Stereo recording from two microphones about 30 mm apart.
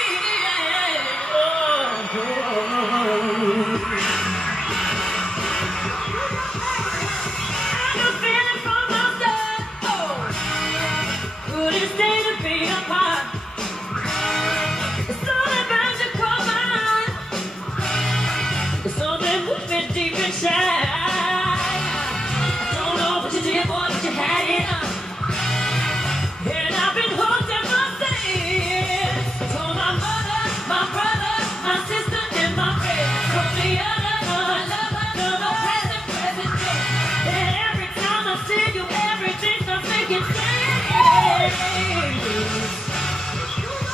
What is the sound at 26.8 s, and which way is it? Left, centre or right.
Music, centre.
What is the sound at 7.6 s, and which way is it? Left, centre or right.
Music, left.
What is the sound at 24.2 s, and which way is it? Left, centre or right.
Music, centre.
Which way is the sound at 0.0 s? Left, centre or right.
Centre.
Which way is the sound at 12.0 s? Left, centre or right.
Centre.